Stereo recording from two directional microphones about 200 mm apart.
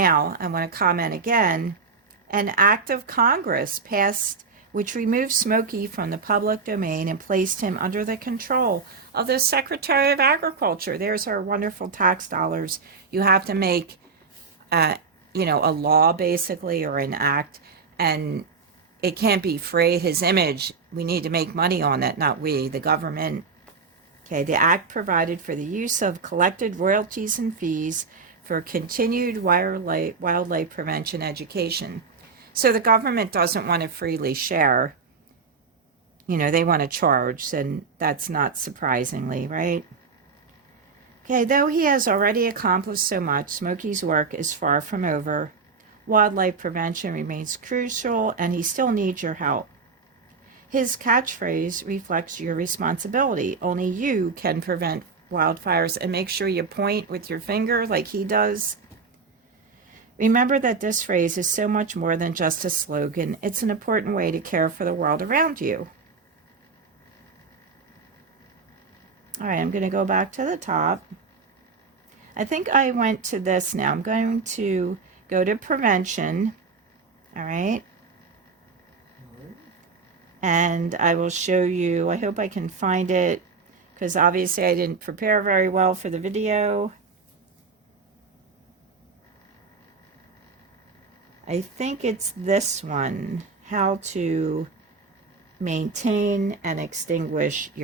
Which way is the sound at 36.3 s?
45° right (ahead or behind).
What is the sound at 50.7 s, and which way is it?
Speech, 40° right (ahead or behind).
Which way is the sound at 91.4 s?
35° right (ahead or behind).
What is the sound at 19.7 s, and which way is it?
Speech, 50° right (ahead or behind).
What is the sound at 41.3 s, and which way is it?
Speech, 40° right (ahead or behind).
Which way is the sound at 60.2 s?
40° right (ahead or behind).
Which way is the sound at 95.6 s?
35° right (ahead or behind).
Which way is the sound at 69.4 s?
40° right (ahead or behind).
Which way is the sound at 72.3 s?
40° right (ahead or behind).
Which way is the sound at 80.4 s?
40° right (ahead or behind).